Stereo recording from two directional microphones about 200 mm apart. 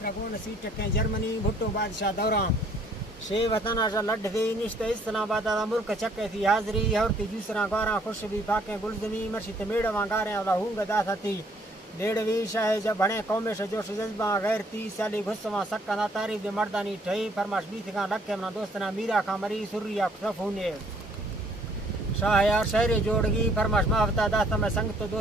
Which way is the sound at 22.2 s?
5° left (ahead or behind).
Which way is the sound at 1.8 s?
55° left (ahead or behind).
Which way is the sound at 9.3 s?
10° left (ahead or behind).